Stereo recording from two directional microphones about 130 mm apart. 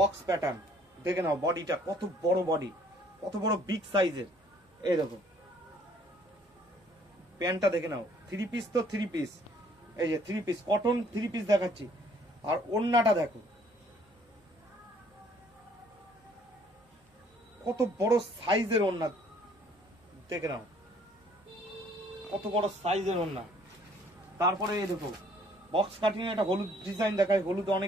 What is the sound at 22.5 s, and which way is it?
Speech, 55° right (ahead or behind).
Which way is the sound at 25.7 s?
45° right (ahead or behind).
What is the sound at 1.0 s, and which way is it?
Speech, 25° right (ahead or behind).